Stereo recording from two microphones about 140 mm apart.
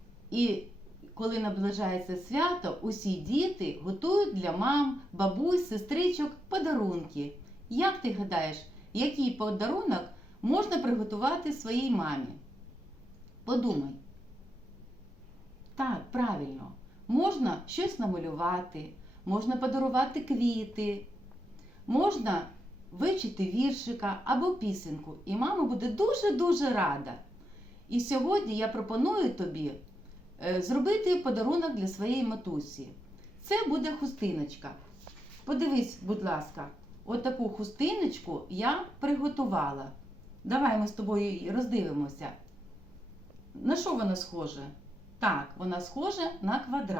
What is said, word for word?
І коли наближається свято, усі діти готують для мам, бабусь, сестричок подарунки. Як ти гадаєш, який подарунок можна приготувати своїй мамі? Подумай. Так, правильно. Можна щось намалювати, можна подарувати квіти, можна вивчити віршика або пісеньку. І мама буде дуже-дуже рада. І сьогодні я пропоную тобі зробити подарунок для своєї матусі. Це буде хустиночка. Подивись, будь ласка, от таку хустиночку я приготувала. Давай ми з тобою роздивимося. На що вона схожа? Так, вона схожа на квадрат.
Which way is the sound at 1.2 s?
5° right (ahead or behind).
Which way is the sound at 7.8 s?
5° right (ahead or behind).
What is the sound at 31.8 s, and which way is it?
Speech, 5° right (ahead or behind).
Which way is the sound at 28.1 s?
10° right (ahead or behind).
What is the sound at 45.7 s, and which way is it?
Speech, 10° right (ahead or behind).